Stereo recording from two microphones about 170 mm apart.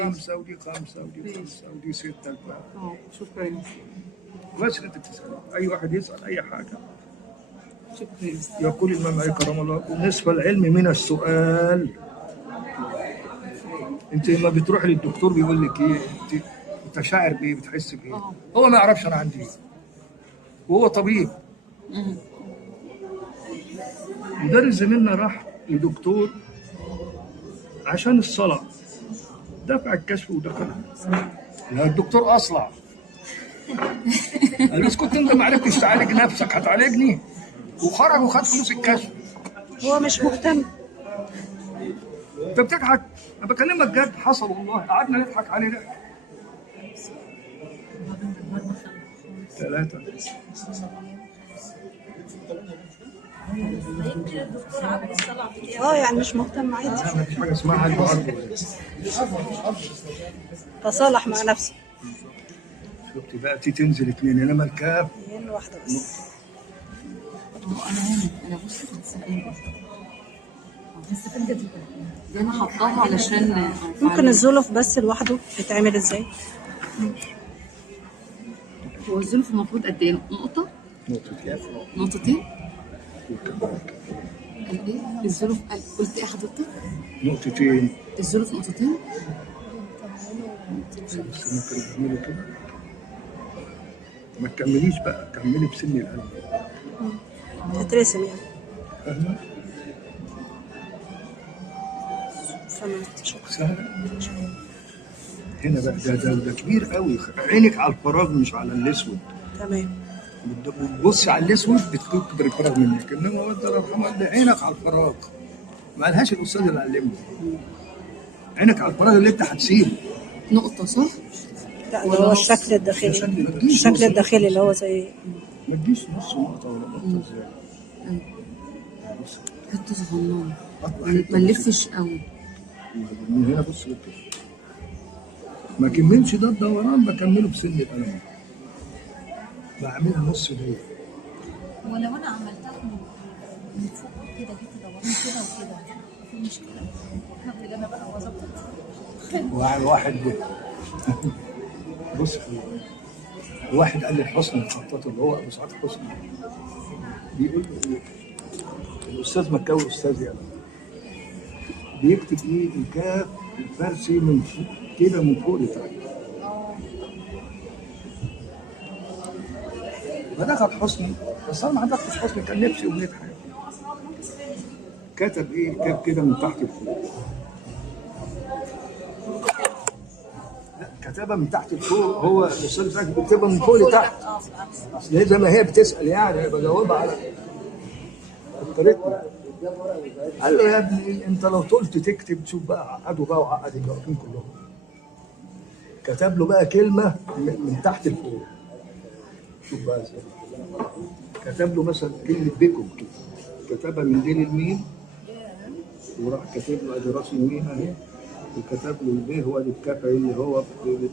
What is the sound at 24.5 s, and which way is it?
A woman's voice, 60° left (ahead or behind).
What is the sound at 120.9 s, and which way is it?
Speech, 55° right (ahead or behind).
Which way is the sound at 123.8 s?
15° right (ahead or behind).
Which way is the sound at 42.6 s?
55° left (ahead or behind).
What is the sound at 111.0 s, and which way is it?
A man's voice, 50° left (ahead or behind).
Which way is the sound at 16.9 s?
70° left (ahead or behind).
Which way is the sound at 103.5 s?
65° left (ahead or behind).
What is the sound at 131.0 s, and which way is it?
Speech, 65° right (ahead or behind).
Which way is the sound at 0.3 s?
60° left (ahead or behind).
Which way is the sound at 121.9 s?
15° right (ahead or behind).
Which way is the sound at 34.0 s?
35° right (ahead or behind).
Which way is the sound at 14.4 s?
55° left (ahead or behind).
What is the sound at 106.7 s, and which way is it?
A man's voice, 50° left (ahead or behind).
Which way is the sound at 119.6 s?
75° left (ahead or behind).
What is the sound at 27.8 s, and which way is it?
Speech, 45° left (ahead or behind).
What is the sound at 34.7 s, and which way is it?
A woman's voice, 70° left (ahead or behind).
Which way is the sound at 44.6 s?
70° left (ahead or behind).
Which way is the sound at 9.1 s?
40° left (ahead or behind).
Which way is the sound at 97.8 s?
5° right (ahead or behind).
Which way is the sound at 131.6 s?
80° right.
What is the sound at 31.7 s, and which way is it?
A woman's voice, 65° left (ahead or behind).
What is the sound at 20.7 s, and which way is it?
A man's voice, 70° left (ahead or behind).